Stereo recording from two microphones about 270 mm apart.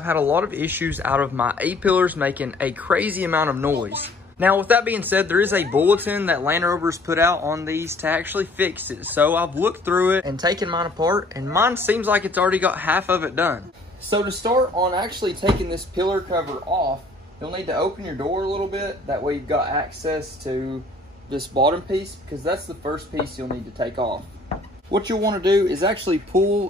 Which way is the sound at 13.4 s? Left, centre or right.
Centre.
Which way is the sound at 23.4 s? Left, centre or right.
Centre.